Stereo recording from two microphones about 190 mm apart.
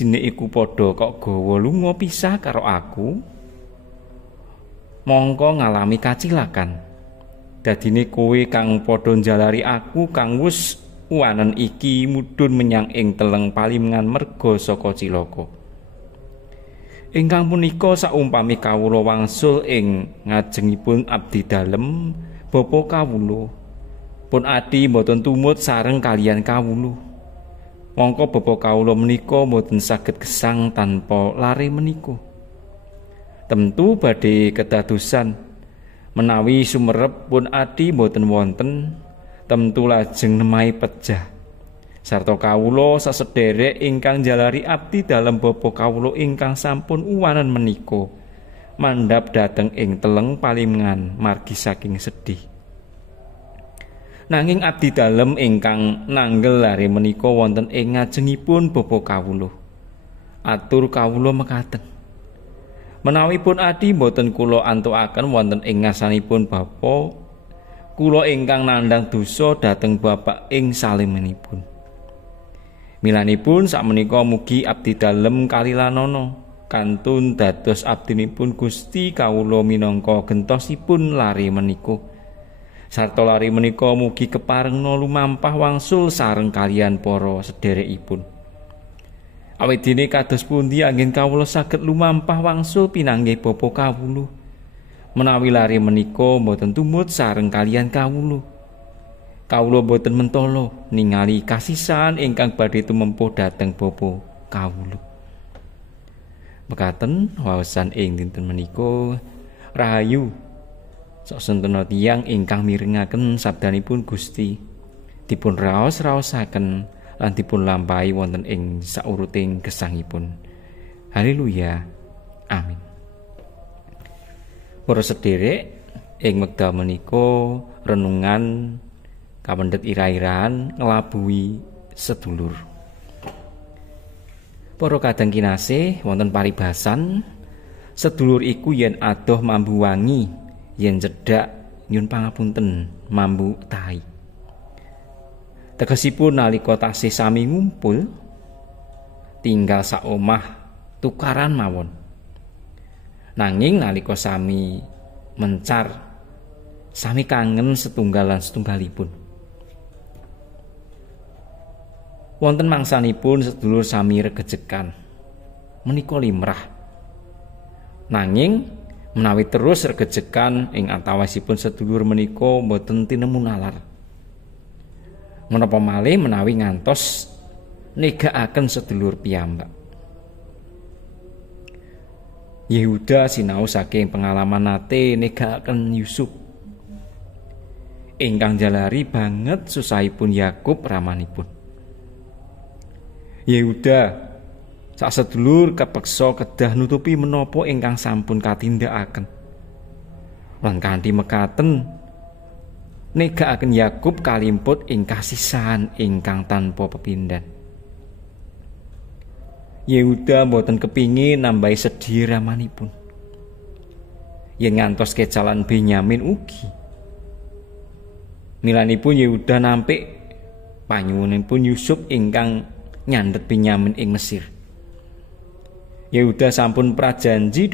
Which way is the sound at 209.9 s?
50° left (ahead or behind).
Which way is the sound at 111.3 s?
45° left (ahead or behind).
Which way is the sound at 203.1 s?
55° left (ahead or behind).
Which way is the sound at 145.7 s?
50° left (ahead or behind).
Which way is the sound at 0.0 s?
50° left (ahead or behind).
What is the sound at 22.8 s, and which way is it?
A man's voice, 50° left (ahead or behind).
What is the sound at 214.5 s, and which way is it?
Speech, 55° left (ahead or behind).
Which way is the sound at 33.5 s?
45° left (ahead or behind).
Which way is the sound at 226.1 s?
50° left (ahead or behind).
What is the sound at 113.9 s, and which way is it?
Speech, 45° left (ahead or behind).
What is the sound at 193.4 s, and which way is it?
Speech, 50° left (ahead or behind).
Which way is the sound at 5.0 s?
40° left (ahead or behind).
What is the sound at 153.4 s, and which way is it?
A man's voice, 50° left (ahead or behind).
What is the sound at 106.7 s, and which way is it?
A man's voice, 50° left (ahead or behind).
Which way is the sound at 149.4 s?
50° left (ahead or behind).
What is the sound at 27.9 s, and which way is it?
A man's voice, 45° left (ahead or behind).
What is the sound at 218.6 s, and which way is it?
Speech, 50° left (ahead or behind).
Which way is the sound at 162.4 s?
45° left (ahead or behind).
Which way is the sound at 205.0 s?
55° left (ahead or behind).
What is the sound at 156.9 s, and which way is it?
A man's voice, 50° left (ahead or behind).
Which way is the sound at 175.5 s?
50° left (ahead or behind).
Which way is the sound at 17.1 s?
55° left (ahead or behind).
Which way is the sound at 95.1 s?
50° left (ahead or behind).